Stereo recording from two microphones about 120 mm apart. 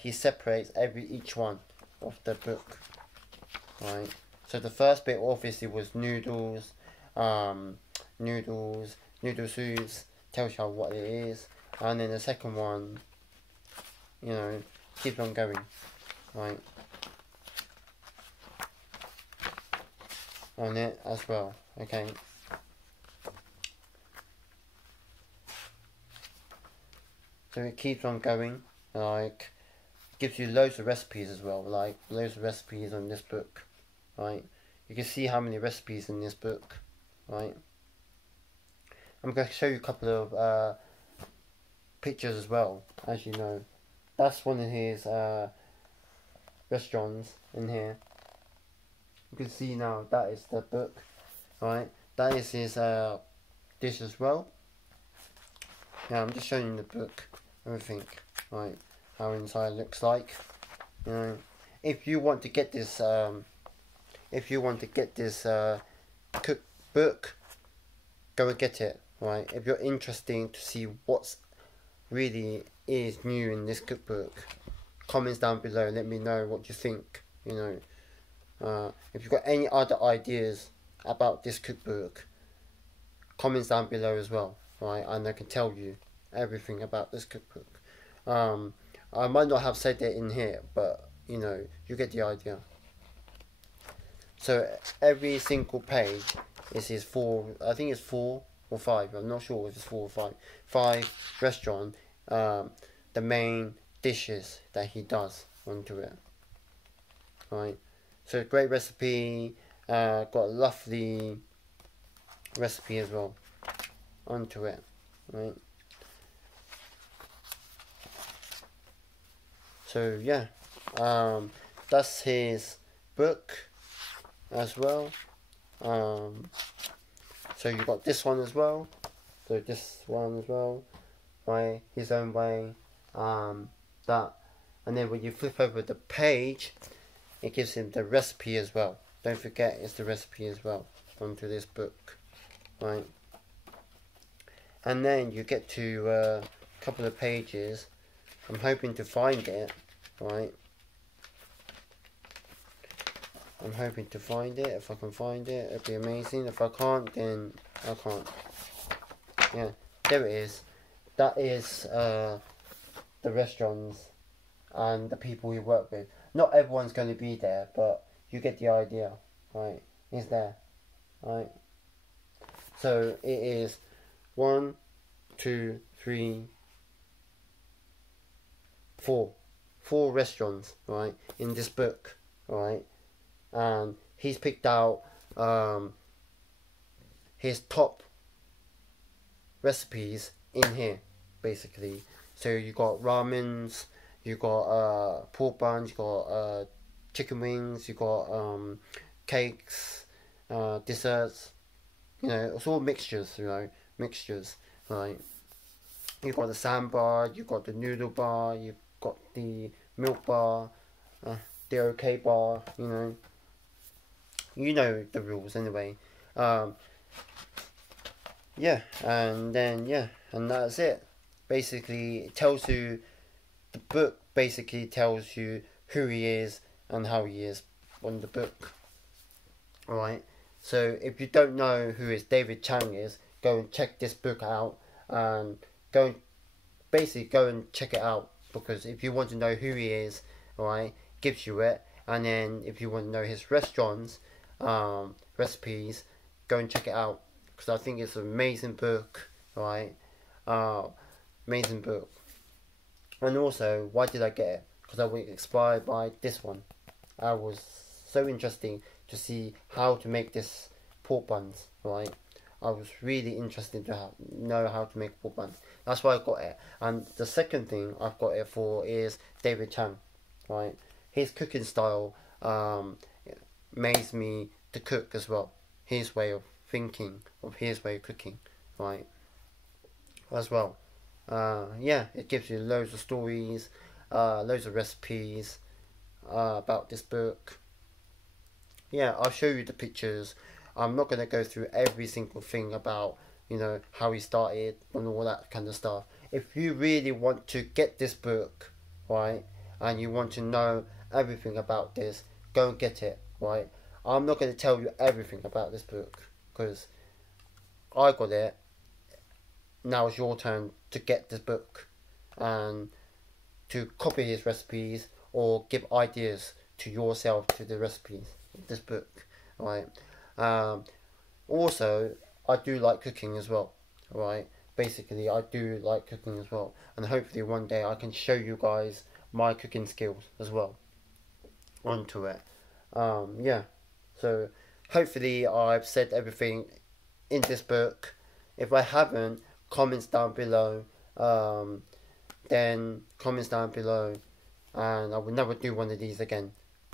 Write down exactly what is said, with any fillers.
he separates every each one of the book, right? So the first bit obviously was noodles, um, noodles, noodle soups, tells you what it is, and then the second one, you know, keeps on going, right, on it as well, okay. So it keeps on going, like, gives you loads of recipes as well, like, loads of recipes on this book, right. You can see how many recipes in this book, right. I'm going to show you a couple of uh, pictures as well, as you know. That's one of his uh, restaurants in here. You can see now that is the book, right? That is his uh, dish as well. Yeah, I'm just showing you the book, everything, right? How inside looks like. You know, if you want to get this, um, if you want to get this uh, cookbook, go and get it, right? If you're interested to see what's really is new in this cookbook, comments down below, let me know what you think, you know. Uh, if you've got any other ideas about this cookbook, comments down below as well, right, and I can tell you everything about this cookbook. Um, I might not have said it in here, but, you know, you get the idea. So, every single page is his four, I think it's four or five, I'm not sure if it's four or five, five restaurant, um, the main dishes that he does onto it, right. So great recipe, uh, got a lovely recipe as well onto it, right. So yeah, um, that's his book as well. Um, so you got this one as well. So this one as well, right? His Own Way. Um, that, and then when you flip over the page, it gives him the recipe as well. Don't forget, it's the recipe as well onto this book, right? And then you get to uh, a couple of pages. I'm hoping to find it, right? I'm hoping to find it. If I can find it, it'd be amazing. If I can't, then I can't. Yeah, there it is. That is uh, the restaurants and the people we work with. Not everyone's going to be there, but you get the idea, right? It's there, right? So it is one, two, three, Four. Four restaurants, right, in this book, right? And he's picked out um, his top recipes in here, basically. So you got ramens, you got uh, pork buns, you got uh, chicken wings, you got um, cakes, uh, desserts. You know, it's all mixtures, you know, mixtures, right? You got the sambar, you got the noodle bar, you got the milk bar, uh, the okay bar, you know. You know the rules anyway. Um, yeah, and then, yeah, and that's it. Basically, it tells you, the book basically tells you who he is and how he is on the book. Alright, so if you don't know who his David Chang is, go and check this book out, and go and basically go and check it out, because if you want to know who he is, alright, gives you it. And then if you want to know his restaurants, um, recipes, go and check it out, because I think it's an amazing book, right? Uh, amazing book. And also, why did I get it? Because I was inspired by this one. I was so interesting to see how to make this pork buns, right? I was really interested to have, know how to make pork buns. That's why I got it. And the second thing I've got it for is David Chang, right? His cooking style um, amazed me to cook as well. His way of thinking, of his way of cooking, right? As well. Uh, yeah, it gives you loads of stories, uh, loads of recipes uh, about this book. Yeah, I'll show you the pictures. I'm not going to go through every single thing about, you know, how he started and all that kind of stuff. If you really want to get this book, right, and you want to know everything about this, go and get it, right? I'm not going to tell you everything about this book, because I got it. Now it's your turn to get this book and to copy his recipes or give ideas to yourself to the recipes of this book, right? Um, also, I do like cooking as well, right? Basically, I do like cooking as well, and hopefully one day I can show you guys my cooking skills as well onto it. Um, yeah, so hopefully I've said everything in this book. If I haven't, comments down below, um, then comments down below, and I will never do one of these again.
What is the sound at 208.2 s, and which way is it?
Speech, 5° right (ahead or behind).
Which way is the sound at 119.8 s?
5° left (ahead or behind).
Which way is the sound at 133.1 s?
Centre (ahead or behind).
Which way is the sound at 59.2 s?
5° left (ahead or behind).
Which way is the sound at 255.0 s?
15° right (ahead or behind).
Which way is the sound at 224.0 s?
Centre (ahead or behind).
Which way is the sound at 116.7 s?
15° left (ahead or behind).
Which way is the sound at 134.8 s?
Centre (ahead or behind).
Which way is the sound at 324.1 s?
Centre (ahead or behind).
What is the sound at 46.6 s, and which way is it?
Speech, 10° right (ahead or behind).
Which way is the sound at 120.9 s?
10° left (ahead or behind).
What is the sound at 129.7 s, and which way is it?
Speech, 20° right (ahead or behind).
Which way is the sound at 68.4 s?
Centre (ahead or behind).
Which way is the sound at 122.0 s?
Centre (ahead or behind).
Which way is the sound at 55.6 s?
5° left (ahead or behind).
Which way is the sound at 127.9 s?
Centre (ahead or behind).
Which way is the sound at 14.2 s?
10° left (ahead or behind).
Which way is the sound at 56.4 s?
5° left (ahead or behind).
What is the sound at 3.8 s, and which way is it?
Speech, 5° left (ahead or behind).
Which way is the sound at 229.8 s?
Centre (ahead or behind).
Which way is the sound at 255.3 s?
Centre (ahead or behind).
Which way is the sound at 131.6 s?
15° right (ahead or behind).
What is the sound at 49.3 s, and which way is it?
Speech, 10° left (ahead or behind).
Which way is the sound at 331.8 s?
Centre (ahead or behind).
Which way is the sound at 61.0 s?
10° left (ahead or behind).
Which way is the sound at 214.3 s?
Centre (ahead or behind).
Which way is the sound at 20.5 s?
5° left (ahead or behind).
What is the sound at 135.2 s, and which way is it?
Speech, 5° right (ahead or behind).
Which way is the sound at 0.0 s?
5° left (ahead or behind).